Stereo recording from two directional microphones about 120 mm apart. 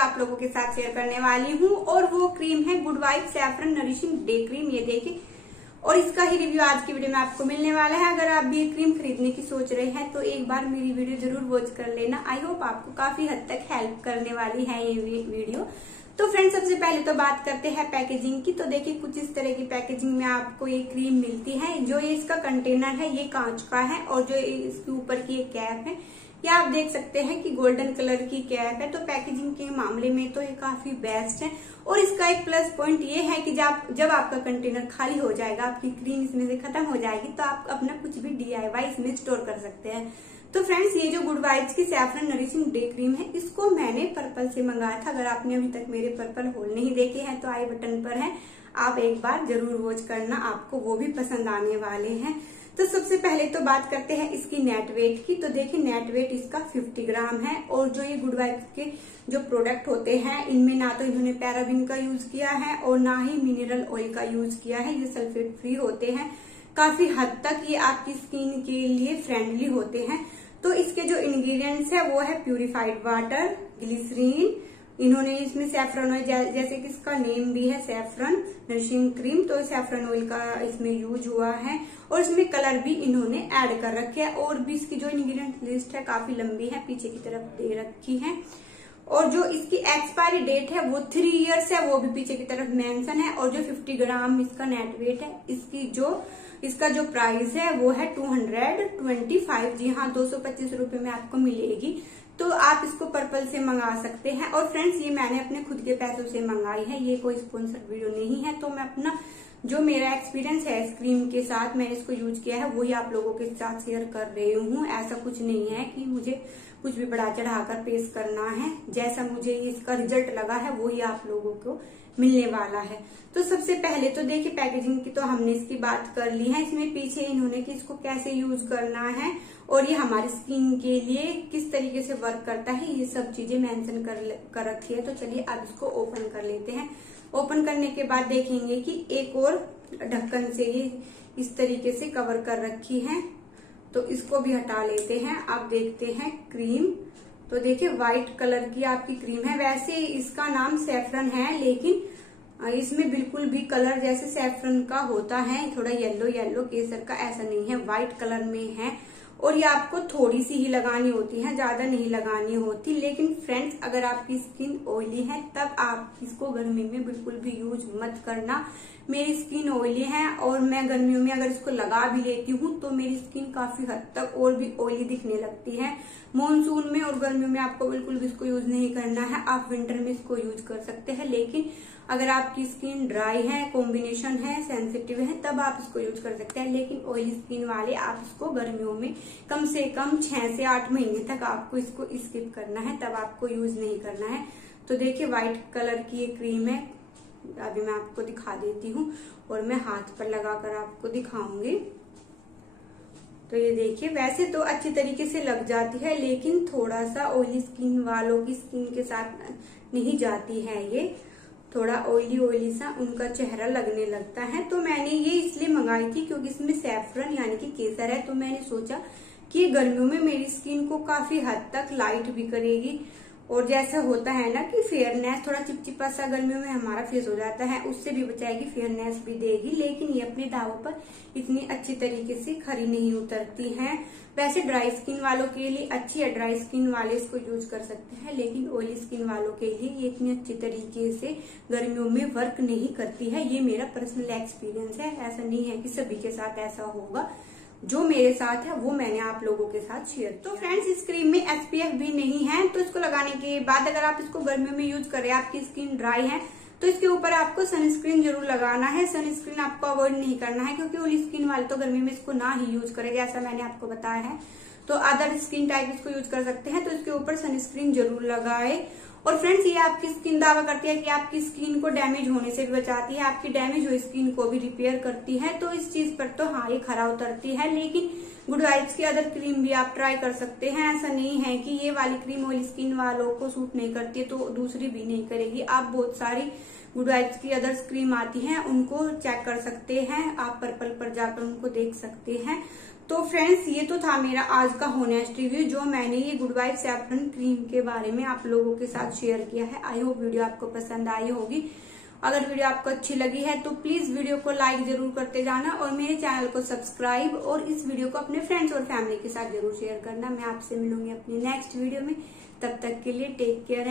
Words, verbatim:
आप लोगों के साथ शेयर करने वाली हूँ और वो क्रीम है good wife saffron nourishing day cream. ये देखिए, और इसका ही रिव्यू आज की वीडियो में आपको मिलने वाला है। अगर आप भी ये क्रीम खरीदने की सोच रहे हैं तो एक बार मेरी वीडियो जरूर वॉच कर लेना। आई होप आपको काफी हद तक हेल्प करने वाली है ये वीडियो। तो फ्रेंड्स, सबसे पहले तो बात करते हैं पैकेजिंग की। तो देखिए, कुछ इस तरह की पैकेजिंग में आपको ये क्रीम मिलती है। जो ये इसका कंटेनर है ये कांच का है और जो इसके ऊपर की ये कैप है ये आप देख सकते हैं कि गोल्डन कलर की कैप है। तो पैकेजिंग के मामले में तो ये काफी बेस्ट है। और इसका एक प्लस पॉइंट ये है कि जब जब आपका कंटेनर खाली हो जाएगा, आपकी क्रीम इसमें से खत्म हो जाएगी, तो आप अपना कुछ भी डी आई वाई इसमें स्टोर कर सकते हैं। तो फ्रेंड्स, ये जो गुड वाइब्स की सैफरन नरिशिंग डे क्रीम है, इसको मैंने पर्पल से मंगाया था। अगर आपने अभी तक मेरे पर्पल हॉल नहीं देखे हैं तो आई बटन पर है, आप एक बार जरूर वॉच करना, आपको वो भी पसंद आने वाले हैं। तो सबसे पहले तो बात करते हैं इसकी नेट वेट की। तो देखिए, नेट वेट इसका पचास ग्राम है। और जो ये गुड वाइब्स के जो प्रोडक्ट होते हैं, इनमें ना तो इन्होंने पैराबिन का यूज किया है और ना ही मिनरल ऑयल का यूज किया है। ये सल्फेट फ्री होते हैं। काफी हद तक ये आपकी स्किन के लिए फ्रेंडली होते हैं। तो इसके जो इंग्रेडिएंट्स है वो है प्यूरिफाइड वाटर, ग्लिसरीन, इन्होंने इसमें सैफरन ऑयल, जैसे कि इसका नेम भी है सैफरन नरिशिंग क्रीम, तो सैफरन ऑयल का इसमें यूज हुआ है। और इसमें कलर भी इन्होंने ऐड कर रखे है। और भी इसकी जो इंग्रेडिएंट लिस्ट है काफी लंबी है, पीछे की तरफ दे रखी है। और जो इसकी एक्सपायरी डेट है वो थ्री इयर्स है, वो भी पीछे की तरफ मेंशन है। और जो पचास ग्राम इसका नेट वेट है, इसकी जो इसका जो प्राइस है वो है टू हंड्रेड ट्वेंटी फाइव। जी हाँ, दो सौ पच्चीस रूपये में आपको मिलेगी। तो आप इसको पर्पल से मंगा सकते हैं। और फ्रेंड्स, ये मैंने अपने खुद के पैसों से मंगाई है, ये कोई स्पॉन्सर्ड वीडियो नहीं है। तो मैं अपना जो मेरा एक्सपीरियंस है इस क्रीम के साथ, मैंने इसको यूज किया है, वही आप लोगों के साथ शेयर कर रही हूँ। ऐसा कुछ नहीं है कि मुझे कुछ भी बढ़ा चढ़ाकर पेश करना है। जैसा मुझे इसका रिजल्ट लगा है वही आप लोगों को मिलने वाला है। तो सबसे पहले तो देखिए, पैकेजिंग की तो हमने इसकी बात कर ली है। इसमें पीछे इन्होंने कि इसको कैसे यूज करना है और ये हमारी स्किन के लिए किस तरीके से वर्क करता है, ये सब चीजें मेंशन कर, कर रखी है। तो चलिए अब इसको ओपन कर लेते हैं। ओपन करने के बाद देखेंगे कि एक और ढक्कन से ये इस तरीके से कवर कर रखी है। तो इसको भी हटा लेते हैं। आप देखते हैं क्रीम, तो देखिए व्हाइट कलर की आपकी क्रीम है। वैसे इसका नाम सैफरन है, लेकिन इसमें बिल्कुल भी कलर जैसे सैफरन का होता है, थोड़ा येलो येलो केसर का, ऐसा नहीं है, व्हाइट कलर में है। और ये आपको थोड़ी सी ही लगानी होती है, ज्यादा नहीं लगानी होती। लेकिन फ्रेंड्स, अगर आपकी स्किन ऑयली है तब आप इसको गर्मी में बिल्कुल भी यूज मत करना। मेरी स्किन ऑयली है और मैं गर्मियों में अगर इसको लगा भी लेती हूँ तो मेरी स्किन काफी हद तक और भी ऑयली दिखने लगती है। मॉनसून में और गर्मियों में आपको बिल्कुल भी इसको यूज नहीं करना है। आप विंटर में इसको यूज कर सकते हैं, लेकिन अगर आपकी स्किन ड्राई है, कॉम्बिनेशन है, सेंसिटिव है, तब आप इसको यूज कर सकते हैं। लेकिन ऑयली स्किन वाले आप इसको गर्मियों में कम से कम छह से आठ महीने तक आपको इसको स्किप करना है, तब आपको यूज नहीं करना है। तो देखिए व्हाइट कलर की ये क्रीम है, अभी मैं आपको दिखा देती हूँ और मैं हाथ पर लगाकर आपको दिखाऊंगी। तो ये देखिए, वैसे तो अच्छी तरीके से लग जाती है, लेकिन थोड़ा सा ऑयली स्किन वालों की स्किन के साथ नहीं जाती है। ये थोड़ा ऑयली ऑयली सा उनका चेहरा लगने लगता है। तो मैंने ये इसलिए मंगाई थी क्योंकि इसमें सैफरन यानी कि केसर है। तो मैंने सोचा कि गर्मियों में मेरी स्किन को काफी हद तक लाइट भी करेगी, और जैसा होता है ना कि फेयरनेस, थोड़ा चिपचिपा सा गर्मियों में हमारा फेस हो जाता है, उससे भी बचाएगी, फेयरनेस भी देगी। लेकिन ये अपने दावों पर इतनी अच्छी तरीके से खरी नहीं उतरती है। वैसे ड्राई स्किन वालों के लिए अच्छी है, ड्राई स्किन वाले इसको यूज कर सकते हैं, लेकिन ऑयली स्किन वालों के लिए ये इतनी अच्छी तरीके से गर्मियों में वर्क नहीं करती है। ये मेरा पर्सनल एक्सपीरियंस है, ऐसा नहीं है कि सभी के साथ ऐसा होगा। जो मेरे साथ है वो मैंने आप लोगों के साथ शेयर। तो फ्रेंड्स, इस क्रीम में एस पी एफ भी नहीं है, तो इसको लगाने के बाद अगर आप इसको गर्मियों में यूज कर रहे हैं, आपकी स्किन ड्राई है, तो इसके ऊपर आपको सनस्क्रीन जरूर लगाना है। सनस्क्रीन आपको अवॉइड नहीं करना है, क्योंकि ऑयली स्किन वाले तो गर्मी में इसको ना ही यूज करें, जैसा मैंने आपको बताया है। तो अदर स्किन टाइप इसको यूज कर सकते हैं, तो इसके ऊपर सनस्क्रीन जरूर लगाए। और फ्रेंड्स, ये आपकी स्किन दावा करती है कि आपकी स्किन को डैमेज होने से भी बचाती है, आपकी डैमेज हुई स्किन को भी रिपेयर करती है। तो इस चीज पर तो हाँ ये खरा उतरती है, लेकिन गुड वाइब्स की अदर क्रीम भी आप ट्राई कर सकते हैं। ऐसा नहीं है कि ये वाली क्रीम ऑयली स्किन वालों को सूट नहीं करती है तो दूसरी भी नहीं करेगी। आप बहुत सारी गुड वाइब्स की अदर क्रीम आती हैं, उनको चेक कर सकते हैं, आप पर्पल पर जाकर उनको देख सकते हैं। तो फ्रेंड्स, ये तो था मेरा आज का होनेस्ट रिव्यू, जो मैंने ये गुड वाइब्स सैफरन क्रीम के बारे में आप लोगों के साथ शेयर किया है। आई होप वीडियो आपको पसंद आई होगी। अगर वीडियो आपको अच्छी लगी है तो प्लीज वीडियो को लाइक जरूर करते जाना और मेरे चैनल को सब्सक्राइब, और इस वीडियो को अपने फ्रेंड्स और फैमिली के साथ जरूर शेयर करना। मैं आपसे मिलूंगी अपनी नेक्स्ट वीडियो में, तब तक के लिए टेक केयर।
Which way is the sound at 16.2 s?
15° right (ahead or behind).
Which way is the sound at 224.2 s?
15° right (ahead or behind).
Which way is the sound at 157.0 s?
10° right (ahead or behind).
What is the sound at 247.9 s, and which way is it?
A woman's voice, 15° right (ahead or behind).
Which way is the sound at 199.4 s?
10° right (ahead or behind).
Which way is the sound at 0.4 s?
15° right (ahead or behind).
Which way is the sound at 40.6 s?
15° right (ahead or behind).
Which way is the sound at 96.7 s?
15° right (ahead or behind).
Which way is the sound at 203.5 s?
15° right (ahead or behind).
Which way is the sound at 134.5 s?
15° right (ahead or behind).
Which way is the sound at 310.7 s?
20° right (ahead or behind).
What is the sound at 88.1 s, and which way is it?
A woman's voice, 10° right (ahead or behind).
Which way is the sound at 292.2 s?
15° right (ahead or behind).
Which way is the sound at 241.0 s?
15° right (ahead or behind).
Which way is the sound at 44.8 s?
15° right (ahead or behind).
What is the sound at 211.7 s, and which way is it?
A woman's voice, 15° right (ahead or behind).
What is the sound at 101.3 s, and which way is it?
A woman's voice, 10° right (ahead or behind).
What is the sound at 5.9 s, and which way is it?
A woman's voice, 15° right (ahead or behind).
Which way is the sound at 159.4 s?
15° right (ahead or behind).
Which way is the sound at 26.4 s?
15° right (ahead or behind).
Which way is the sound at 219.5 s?
15° right (ahead or behind).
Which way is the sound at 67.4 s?
15° right (ahead or behind).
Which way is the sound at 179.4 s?
15° right (ahead or behind).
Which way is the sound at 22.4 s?
15° right (ahead or behind).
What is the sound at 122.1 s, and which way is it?
A woman's voice, 15° right (ahead or behind).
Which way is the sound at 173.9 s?
15° right (ahead or behind).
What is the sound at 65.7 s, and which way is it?
A woman's voice, 15° right (ahead or behind).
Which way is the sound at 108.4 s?
15° right (ahead or behind).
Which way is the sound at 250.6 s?
10° right (ahead or behind).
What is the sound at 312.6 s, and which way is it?
A woman's voice, 15° right (ahead or behind).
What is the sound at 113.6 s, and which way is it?
A woman's voice, 15° right (ahead or behind).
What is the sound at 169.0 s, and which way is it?
A woman's voice, 15° right (ahead or behind).